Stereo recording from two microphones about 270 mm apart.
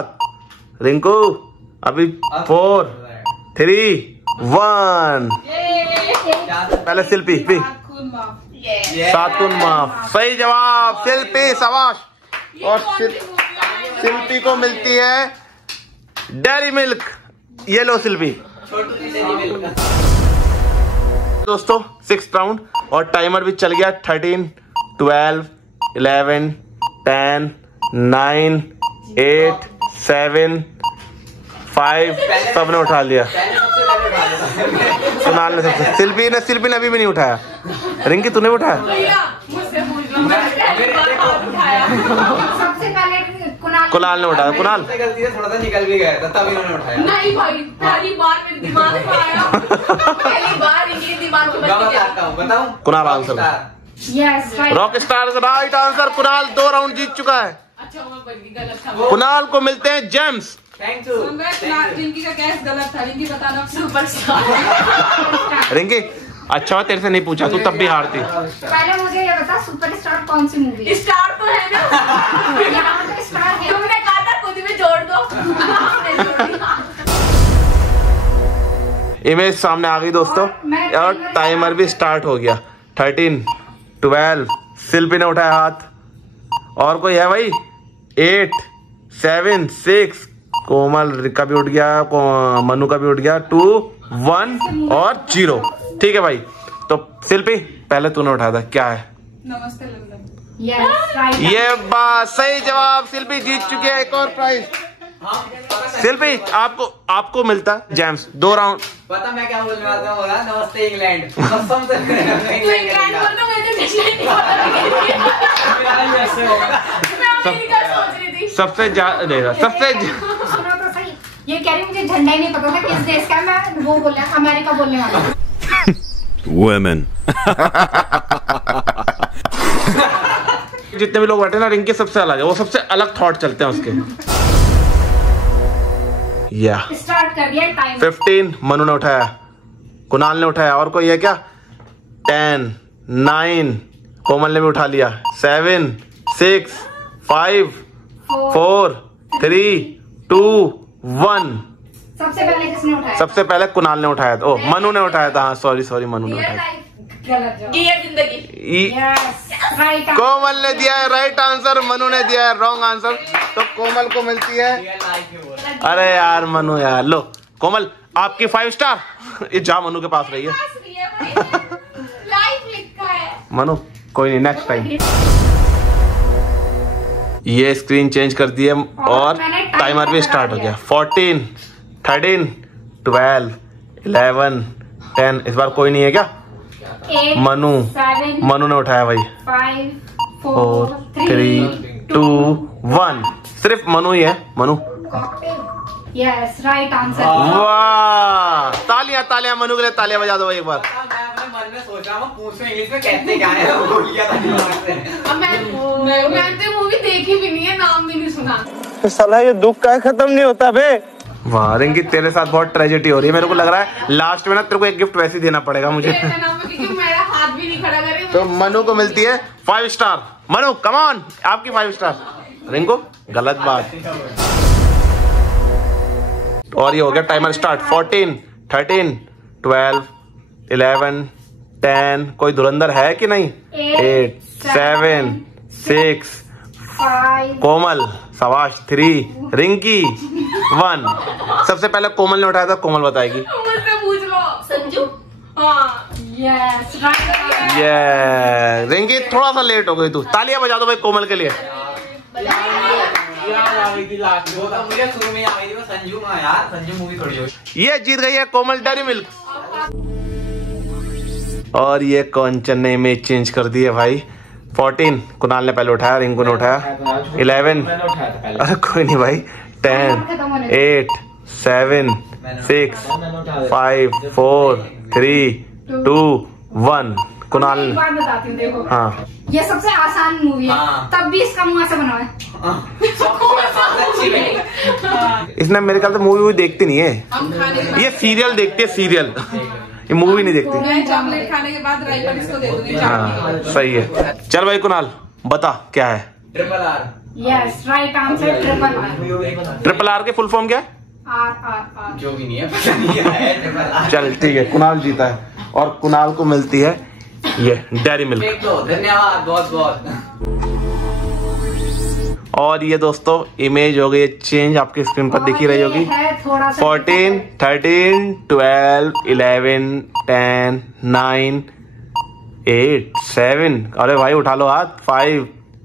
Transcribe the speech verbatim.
रिंकू अभी four three one. पहले शिल्पी P सात खून माफ। सही जवाब शिल्पी, शाबाश। और शिल्पी को मिलती है डेयरी मिल्क। ये लो शिल्पी। दोस्तों सिक्स राउंड और टाइमर भी चल गया। Thirteen twelve eleven ten nine eight seven five सबने उठा लिया। सुनाल ने सबसे शिल्पी ने शिल्पी ने अभी भी नहीं उठाया। रिंकी तूने भी उठाया? कुणाल ने उठाया। कुणाल गलती से थोड़ा सा निकल भी गया था तब इन्होंने उठाया। नहीं भाई पहली बार मेरे दिमाग में आया। पहली बार ये दिमाग में बताता हूं। बताऊं? Kunal answer yes rock star is right answer. Kunal दो राउंड जीत चुका है। अच्छा वो गलत था। कुणाल को मिलते हैं जेम्स। Thank you. रिंकी का गैस गलत था। रिंकी बताना सुपरस्टार। रिंकी अच्छा तेरे से नहीं पूछा, तू तब भी हारती। पहले मुझे ये बता सुपरस्टार कौन सी मूवी है? स्टार तो है ना। यहाँ तो स्टार है। तुमने कहा था खुद में जोड़ दो। इमेज सामने आ गई दोस्तों और टाइमर भी स्टार्ट हो गया। थर्टीन ट्वेल्व शिल्पी ने उठाया हाथ। और कोई है भाई? एट सेवन सिक्स कोमल का भी उठ गया, मनु का भी उठ गया। टू वन और जीरो। ठीक है भाई। तो शिल्पी पहले तूने उठाया था, क्या है? नमस्ते लंदन। yes, ये बात सही जवाब। शिल्पी जीत चुकी है एक और प्राइज। शिल्पी आपको आपको मिलता है जेम्स। दो राउंड। पता मैं क्या बोलने वाला था? नमस्ते इंग्लैंड। सबसे ज्यादा सबसे ये कह रही मुझे झंडा ही नहीं पता था किस देश का। मैं वो बोल रहा अमेरिका बोलने वाला। Women। जितने भी लोग बैठे ना रिंकी सबसे अलग है। वो सबसे अलग थॉट चलते हैं उसके। या स्टार्ट कर दिया टाइम। फिफ्टीन मनु ने उठाया, कुणाल ने उठाया। और कोई है क्या? टेन नाइन कोमल ने भी उठा लिया। Seven six five four three to one. सबसे पहले किसने उठाया? सबसे पहले कुणाल ने उठाया था। ओ मनु ने उठाया था। हाँ सॉरी सॉरी मनु ने उठाया। कोमल ने दिया है राइट आंसर, मनु ने दिया है रॉन्ग आंसर। तो कोमल को मिलती है। अरे यार मनु यार। लो कोमल आपकी फाइव स्टार। ये जा मनु के पास रही है। मनु कोई नहीं नेक्स्ट टाइम। ये स्क्रीन चेंज कर दी है और टाइमर भी स्टार्ट हो गया। Fourteen thirteen, twelve, eleven, ten. इस बार कोई नहीं है क्या? मनु, मनु ने उठाया भाई। Five, four, three, to, one. सिर्फ मनु ही है। Manu yes, right answer. वाह, तालियां तालियां मनु के लिए, तालियां बजा दो एक बार। मन में सोच रहा हूँ पूछो इंग्लिश में कहते क्या है, भूल गया था दिमाग से। अब मैं मैंने मूवी देखी भी नहीं है, नाम भी नहीं सुना। तो साला ये दुख का खत्म नहीं होता बे। वाह रिंकी, तेरे साथ बहुत ट्रेजेडी हो रही है। मेरे को लग रहा है लास्ट में ना तेरे को एक गिफ्ट वैसे ही देना पड़ेगा मुझे। मेरा हाथ भी नहीं खड़ा करे। तो मनु को मिलती है five star. Manu come on, आपकी फाइव स्टार। रिंकू गलत बात। और ये हो गया timer start. Fourteen, thirteen, twelve, eleven, ten. कोई धुरंधर है कि नहीं? एट, सेवन, सिक्स, कोमल सवाश, थ्री, रिंकी, वन। सबसे पहले कोमल ने उठाया था, कोमल बताएगी। पूछ लो संजू। हाँ, यस, यस। रिंकी थोड़ा सा लेट हो गई तू। तालियां बजा दो भाई कोमल के लिए। ये जीत गई है कोमल डेयरी मिल्क। और ये कंचन ने इमेज चेंज कर दी है भाई। फोर्टीन कुणाल ने पहले उठाया, रिंकू ने उठाया। इलेवन, अरे कोई नहीं भाई। Ten, eight, seven, six, five, four, three, to, one. Kunal एक बात बताती हूँ, देखो। हाँ, ये सबसे आसान मूवी है। हाँ। तब भी इसका मुंह ऐसा बना है। इसने मेरे ख्याल से मूवी वूवी देखती नहीं है। ये सीरियल देखती है, सीरियल। ये मूवी नहीं देखती। मैं चॉकलेट खाने के बाद राइपर इसको दे दूंगी। हाँ सही है। चल भाई कुणाल बता क्या है? Triple R. Yes, right answer triple R. Triple R के फुल फॉर्म क्या है? Are are are. जो भी नहीं है पता नहीं है ट्रिपल आर। चल ठीक है, कुणाल जीता है और कुणाल को मिलती है ये डेयरी मिल्क। धन्यवाद बहुत बहुत। और ये दोस्तों इमेज हो गई चेंज, आपकी स्क्रीन पर दिख ही रही होगी। Fourteen, thirteen, twelve, eleven, ten, nine, eight, seven. अरे भाई उठा लो हाथ। फाइव,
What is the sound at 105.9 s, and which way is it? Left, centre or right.
Speech, centre.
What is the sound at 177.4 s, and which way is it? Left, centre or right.
Speech, centre.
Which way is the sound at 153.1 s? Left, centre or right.
Centre.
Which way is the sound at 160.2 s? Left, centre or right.
Centre.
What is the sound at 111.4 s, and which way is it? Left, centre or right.
Speech, centre.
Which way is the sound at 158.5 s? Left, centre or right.
Centre.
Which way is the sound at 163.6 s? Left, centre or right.
Centre.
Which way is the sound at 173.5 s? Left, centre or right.
Centre.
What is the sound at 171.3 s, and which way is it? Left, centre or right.
Snicker, centre.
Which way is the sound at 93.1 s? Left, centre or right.
Centre.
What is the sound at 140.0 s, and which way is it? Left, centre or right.
A man's voice, centre.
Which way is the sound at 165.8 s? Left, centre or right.
Centre.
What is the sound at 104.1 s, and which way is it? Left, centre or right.
Speech, centre.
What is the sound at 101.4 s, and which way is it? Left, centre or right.
Speech, centre.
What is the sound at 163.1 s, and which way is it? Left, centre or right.
Speech, centre.